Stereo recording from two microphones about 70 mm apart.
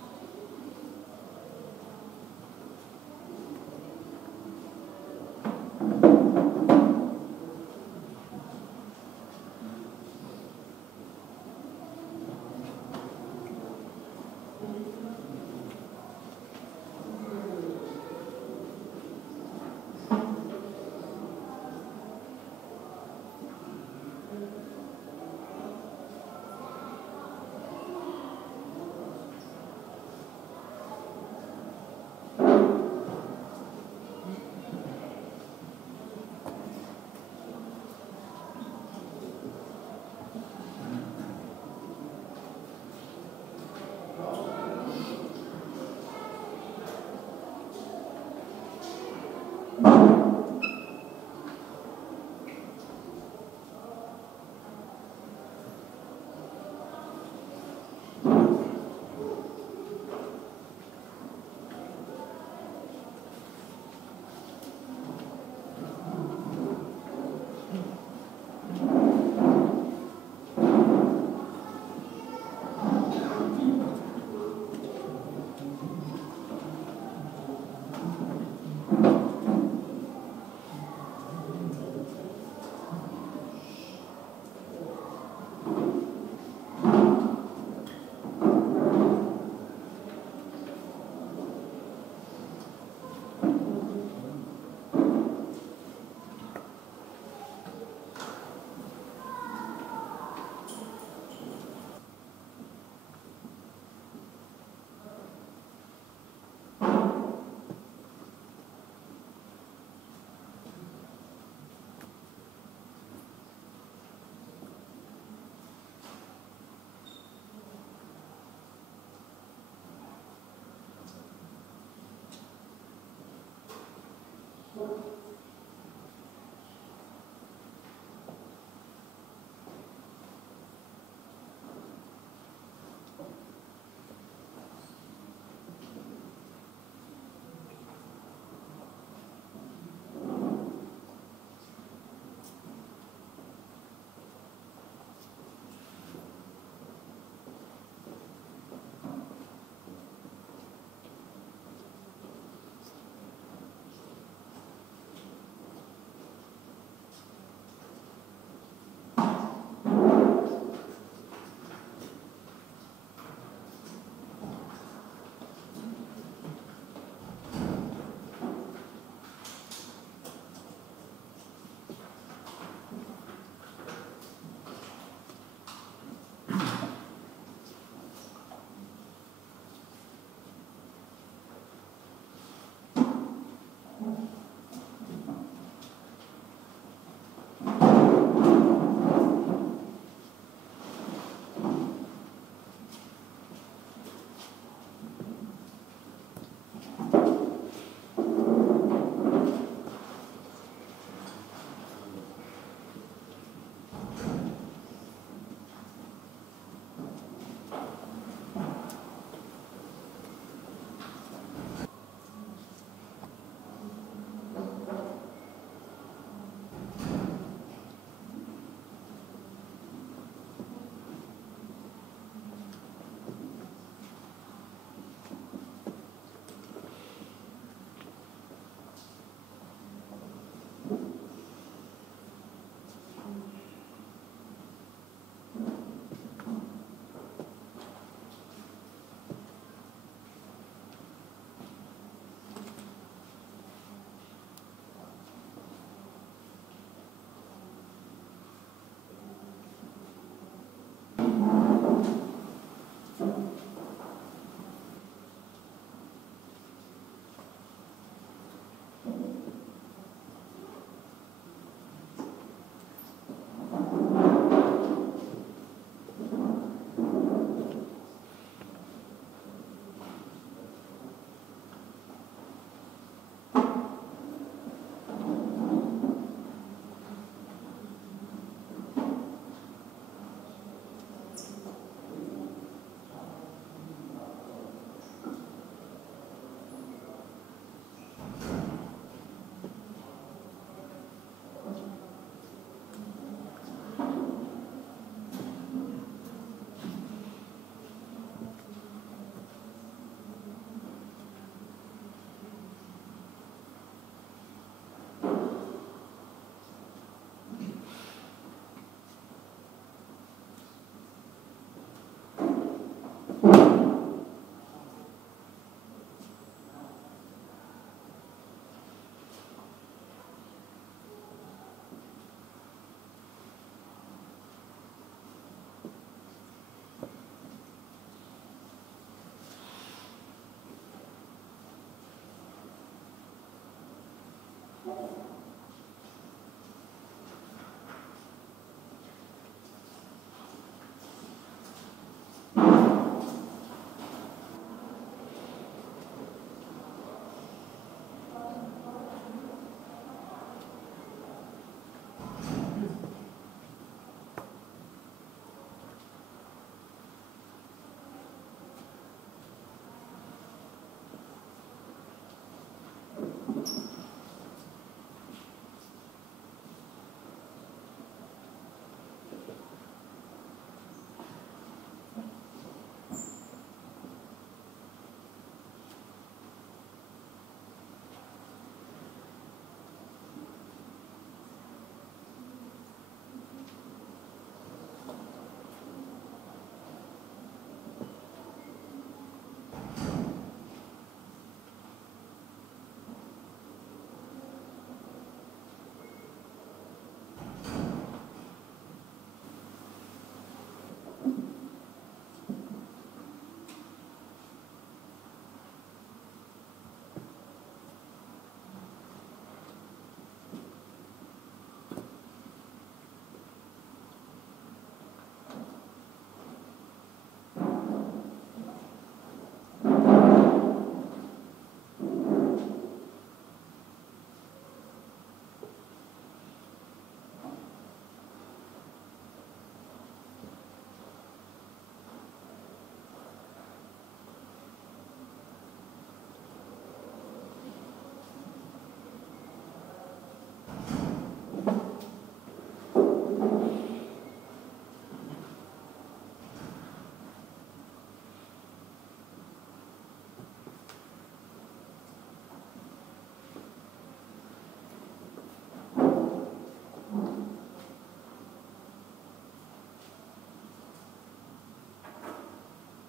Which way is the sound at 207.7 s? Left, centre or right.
Centre.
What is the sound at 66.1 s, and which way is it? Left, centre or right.
Thunder, centre.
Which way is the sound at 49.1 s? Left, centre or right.
Centre.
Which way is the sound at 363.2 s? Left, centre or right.
Centre.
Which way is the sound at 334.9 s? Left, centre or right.
Centre.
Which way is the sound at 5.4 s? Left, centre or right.
Centre.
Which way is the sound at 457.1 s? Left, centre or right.
Centre.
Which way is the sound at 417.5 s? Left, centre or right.
Centre.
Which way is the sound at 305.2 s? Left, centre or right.
Centre.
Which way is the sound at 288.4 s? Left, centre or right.
Centre.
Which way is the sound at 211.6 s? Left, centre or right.
Centre.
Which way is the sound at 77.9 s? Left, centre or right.
Centre.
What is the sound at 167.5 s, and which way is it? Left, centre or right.
Thump, centre.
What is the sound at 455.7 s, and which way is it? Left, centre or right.
Music, centre.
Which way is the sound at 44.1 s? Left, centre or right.
Centre.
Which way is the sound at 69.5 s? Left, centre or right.
Centre.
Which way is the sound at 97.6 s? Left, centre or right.
Centre.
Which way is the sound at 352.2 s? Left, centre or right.
Centre.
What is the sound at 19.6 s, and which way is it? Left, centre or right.
Music, centre.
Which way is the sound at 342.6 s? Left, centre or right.
Centre.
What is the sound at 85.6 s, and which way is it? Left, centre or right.
Sliding door, centre.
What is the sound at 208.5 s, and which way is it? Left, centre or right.
Thunder, centre.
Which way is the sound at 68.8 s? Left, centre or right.
Centre.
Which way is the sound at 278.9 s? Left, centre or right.
Centre.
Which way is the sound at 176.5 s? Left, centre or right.
Centre.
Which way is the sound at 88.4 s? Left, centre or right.
Centre.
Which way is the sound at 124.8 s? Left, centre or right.
Centre.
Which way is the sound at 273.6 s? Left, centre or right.
Centre.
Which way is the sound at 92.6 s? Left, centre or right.
Centre.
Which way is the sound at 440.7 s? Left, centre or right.
Centre.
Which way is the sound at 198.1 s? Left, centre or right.
Centre.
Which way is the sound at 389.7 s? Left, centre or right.
Centre.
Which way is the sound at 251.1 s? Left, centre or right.
Centre.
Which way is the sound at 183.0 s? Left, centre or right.
Centre.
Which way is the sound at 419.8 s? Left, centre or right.
Centre.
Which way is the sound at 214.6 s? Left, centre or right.
Centre.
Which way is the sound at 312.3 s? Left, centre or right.
Centre.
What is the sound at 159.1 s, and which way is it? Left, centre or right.
Timpani, centre.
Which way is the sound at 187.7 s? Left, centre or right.
Centre.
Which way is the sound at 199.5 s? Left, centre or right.
Centre.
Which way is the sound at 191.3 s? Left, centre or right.
Centre.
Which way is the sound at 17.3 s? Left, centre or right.
Centre.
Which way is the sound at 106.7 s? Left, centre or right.
Centre.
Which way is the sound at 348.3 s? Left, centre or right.
Centre.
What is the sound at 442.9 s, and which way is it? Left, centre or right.
Music, centre.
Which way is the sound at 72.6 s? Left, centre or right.
Centre.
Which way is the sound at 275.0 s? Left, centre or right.
Centre.